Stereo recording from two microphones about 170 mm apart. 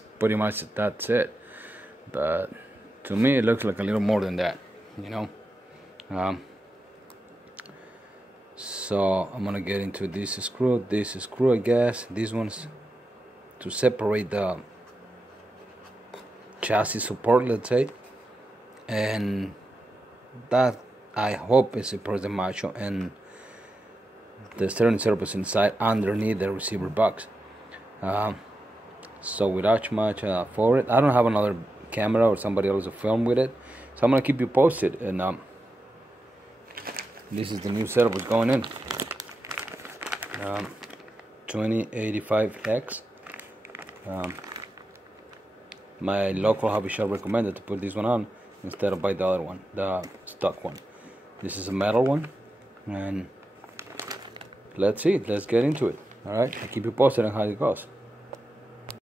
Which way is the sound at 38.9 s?
15° right (ahead or behind).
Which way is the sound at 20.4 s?
5° right (ahead or behind).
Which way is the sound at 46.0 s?
5° right (ahead or behind).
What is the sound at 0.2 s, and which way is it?
Speech, 10° right (ahead or behind).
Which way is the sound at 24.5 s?
5° right (ahead or behind).